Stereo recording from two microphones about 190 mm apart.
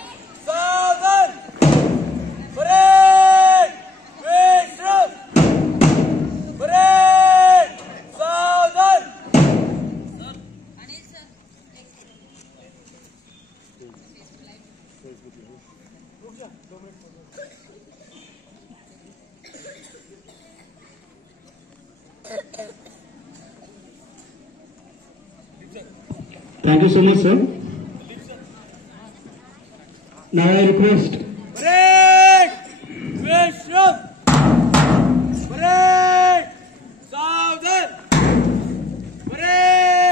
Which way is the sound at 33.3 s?
30° right (ahead or behind).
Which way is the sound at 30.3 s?
45° right (ahead or behind).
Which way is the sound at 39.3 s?
50° right (ahead or behind).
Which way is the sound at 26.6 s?
40° right (ahead or behind).